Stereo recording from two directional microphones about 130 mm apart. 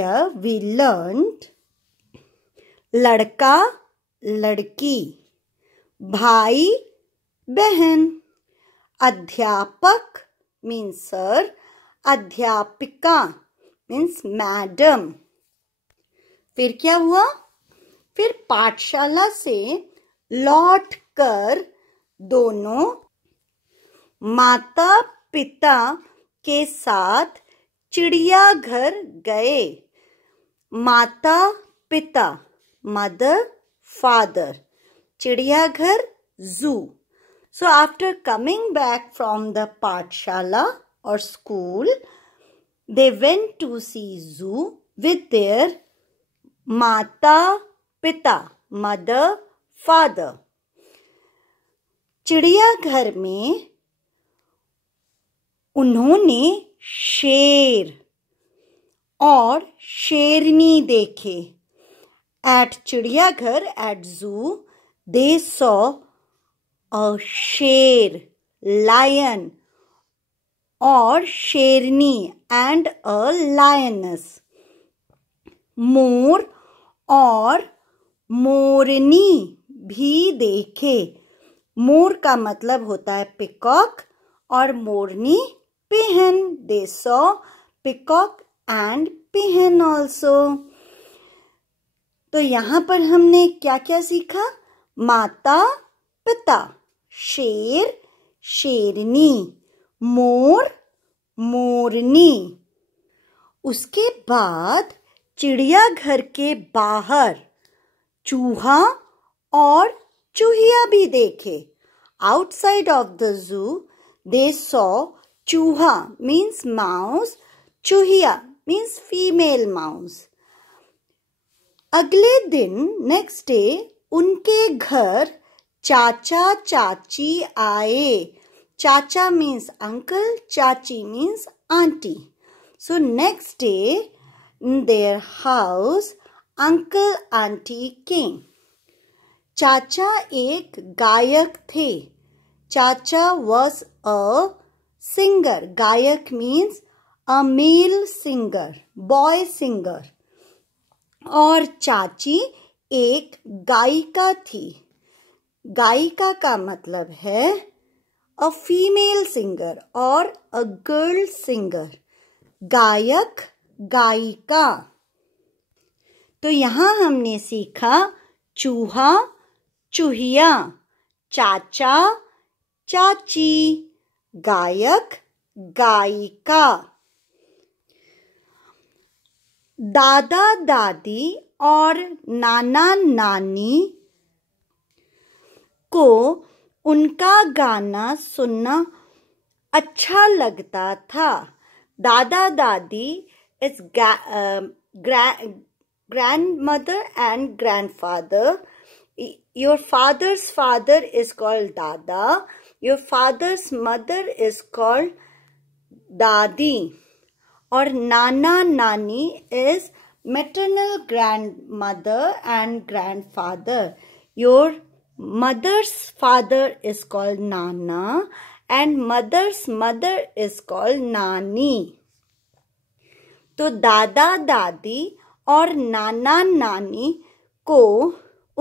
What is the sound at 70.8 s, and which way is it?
Speech, 15° left (ahead or behind).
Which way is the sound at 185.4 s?
15° left (ahead or behind).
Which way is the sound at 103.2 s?
35° left (ahead or behind).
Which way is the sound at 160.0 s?
25° left (ahead or behind).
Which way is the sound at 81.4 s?
15° left (ahead or behind).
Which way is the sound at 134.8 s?
30° left (ahead or behind).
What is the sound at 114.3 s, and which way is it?
A woman's voice, 30° left (ahead or behind).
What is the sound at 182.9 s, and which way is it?
Speech, 20° left (ahead or behind).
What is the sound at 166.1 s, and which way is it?
A woman's voice, 25° left (ahead or behind).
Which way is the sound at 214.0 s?
20° left (ahead or behind).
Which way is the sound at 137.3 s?
30° left (ahead or behind).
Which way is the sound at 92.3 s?
25° left (ahead or behind).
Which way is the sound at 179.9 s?
20° left (ahead or behind).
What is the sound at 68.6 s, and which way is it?
Speech, 20° left (ahead or behind).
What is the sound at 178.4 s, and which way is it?
Whispering, 35° left (ahead or behind).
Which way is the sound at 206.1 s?
20° left (ahead or behind).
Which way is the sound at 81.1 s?
25° left (ahead or behind).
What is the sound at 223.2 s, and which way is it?
A woman's voice, 15° left (ahead or behind).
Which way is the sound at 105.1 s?
15° left (ahead or behind).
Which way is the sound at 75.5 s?
15° left (ahead or behind).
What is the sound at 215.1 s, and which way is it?
A woman's voice, 10° left (ahead or behind).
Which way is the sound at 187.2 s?
15° left (ahead or behind).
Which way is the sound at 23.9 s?
15° left (ahead or behind).